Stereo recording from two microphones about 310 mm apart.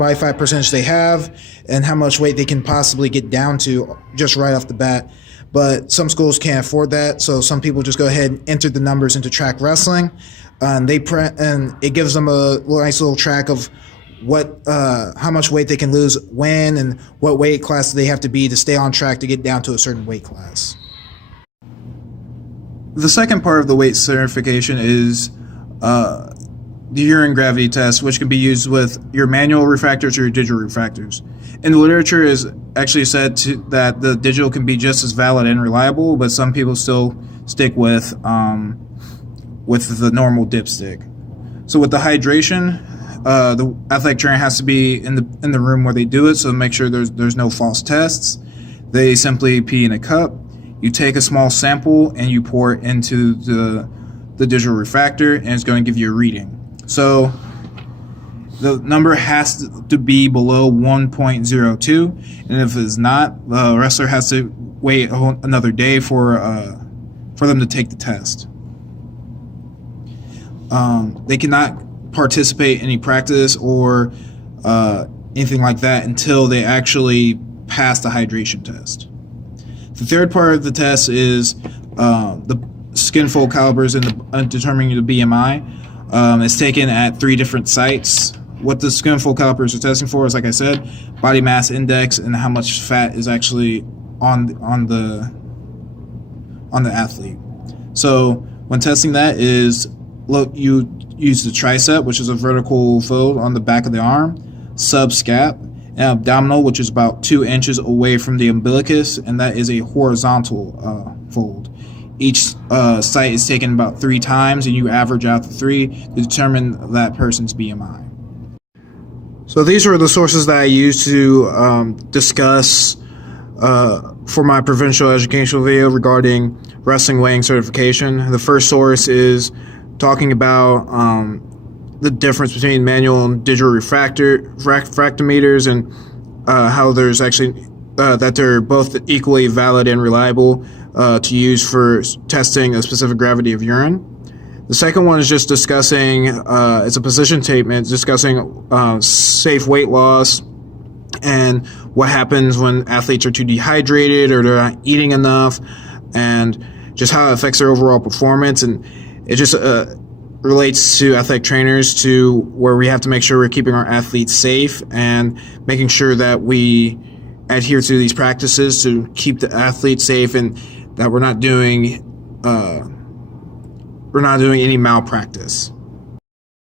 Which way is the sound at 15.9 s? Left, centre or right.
Left.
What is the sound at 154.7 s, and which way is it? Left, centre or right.
Speech, left.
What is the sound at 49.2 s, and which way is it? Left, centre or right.
A man's voice, left.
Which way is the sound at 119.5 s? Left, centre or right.
Left.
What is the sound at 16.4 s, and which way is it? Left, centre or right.
Speech, left.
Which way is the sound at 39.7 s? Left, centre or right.
Centre.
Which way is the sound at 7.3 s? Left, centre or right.
Left.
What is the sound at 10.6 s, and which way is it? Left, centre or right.
Speech, left.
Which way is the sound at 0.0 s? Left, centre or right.
Left.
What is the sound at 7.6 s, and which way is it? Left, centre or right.
Speech, left.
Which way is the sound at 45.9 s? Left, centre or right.
Left.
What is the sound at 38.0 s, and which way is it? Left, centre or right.
A man's voice, centre.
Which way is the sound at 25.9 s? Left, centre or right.
Centre.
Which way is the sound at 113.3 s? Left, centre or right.
Left.